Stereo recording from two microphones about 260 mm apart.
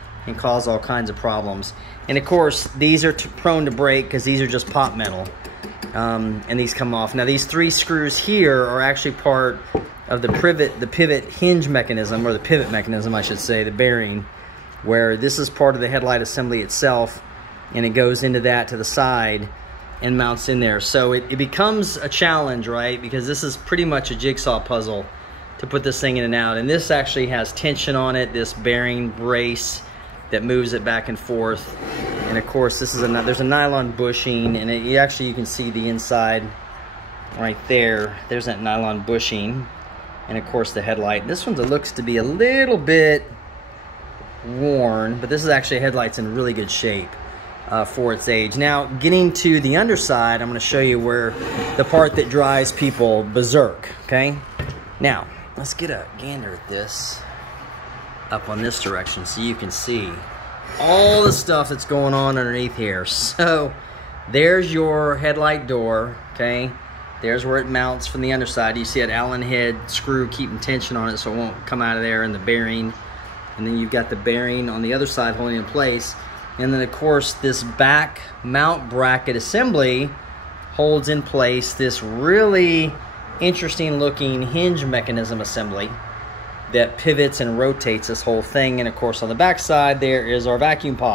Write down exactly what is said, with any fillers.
and cause all kinds of problems. And of course, these are prone to break because these are just pot metal. Um, and these come off. Now these three screws here are actually part of the pivot, the pivot hinge mechanism, or the pivot mechanism, I should say, the bearing, where this is part of the headlight assembly itself, and it goes into that to the side and mounts in there. So it, it becomes a challenge, right? Because this is pretty much a jigsaw puzzle to put this thing in and out. And this actually has tension on it, this bearing brace that moves it back and forth. And of course, this is a there's a nylon bushing, and it, actually you can see the inside right there. There's that nylon bushing, and of course the headlight. This one looks to be a little bit worn, but this is actually headlights in really good shape uh, for its age. Now, getting to the underside, I'm going to show you where the part that drives people berserk. Okay, now let's get a gander at this up on this direction so you can see all the stuff that's going on underneath here. So there's your headlight door, okay? There's where it mounts from the underside. You see that Allen head screw keeping tension on it so it won't come out of there, and the bearing. And then you've got the bearing on the other side holding in place. And then of course this back mount bracket assembly holds in place this really interesting looking hinge mechanism assembly that pivots and rotates this whole thing. And of course on the back side there is our vacuum pod.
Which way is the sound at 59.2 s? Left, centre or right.
Left.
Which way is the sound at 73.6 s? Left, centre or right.
Centre.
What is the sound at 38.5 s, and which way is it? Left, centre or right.
Speech, centre.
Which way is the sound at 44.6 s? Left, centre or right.
Centre.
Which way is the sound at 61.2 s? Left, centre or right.
Left.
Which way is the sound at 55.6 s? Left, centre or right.
Centre.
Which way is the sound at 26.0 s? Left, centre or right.
Centre.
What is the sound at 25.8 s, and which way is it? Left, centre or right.
Speech, right.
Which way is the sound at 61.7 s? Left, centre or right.
Centre.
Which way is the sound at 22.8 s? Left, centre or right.
Centre.